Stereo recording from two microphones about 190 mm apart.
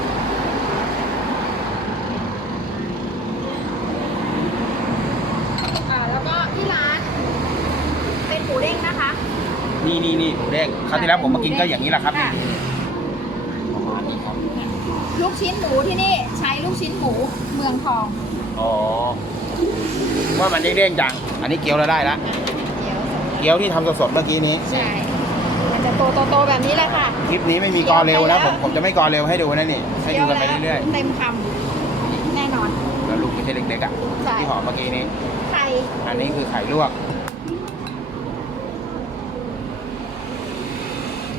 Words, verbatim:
อ่าแล้วก็ที่ร้านเป็นหมูเด้งนะคะนี่นี่นี่หมูเด้งคราวที่แล้วผมมากินก็อย่างนี้แหละครับประมาณนี้ครับลูกชิ้นหมูที่นี่ใช้ลูกชิ้นหมูเมืองทองอ๋อว่ามันเด้งๆจังอันนี้เกี๊ยวเราได้แล้วเกี๊ยวที่ทำสดๆเมื่อกี้นี้ใช่มันจะโตโตๆแบบนี้แหละค่ะคลิปนี้ไม่มีกอเร็วนะผมผมจะไม่กอเร็วให้ดูนะนี่ให้ดูกันไปเรื่อยๆเต็มคำแน่นอนแล้วลูกไม่ใช่เล็กๆอ่ะที่ห่อเมื่อกี้นี้ไข่อันนี้คือไข่ลวก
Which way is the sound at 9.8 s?
10° left (ahead or behind).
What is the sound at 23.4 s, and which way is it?
Speech, 10° left (ahead or behind).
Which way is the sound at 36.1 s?
10° left (ahead or behind).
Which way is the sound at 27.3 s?
15° left (ahead or behind).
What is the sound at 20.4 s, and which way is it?
Speech, 10° left (ahead or behind).